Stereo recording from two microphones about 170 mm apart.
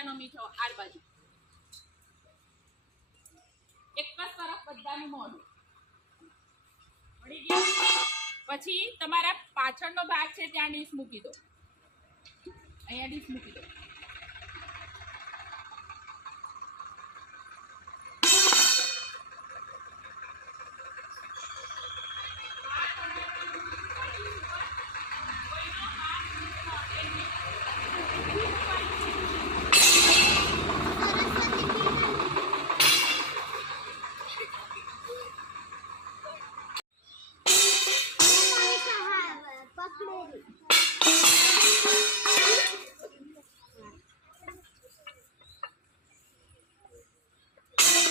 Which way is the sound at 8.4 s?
5° right (ahead or behind).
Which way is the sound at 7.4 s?
20° left (ahead or behind).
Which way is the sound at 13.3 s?
55° left (ahead or behind).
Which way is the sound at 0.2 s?
5° right (ahead or behind).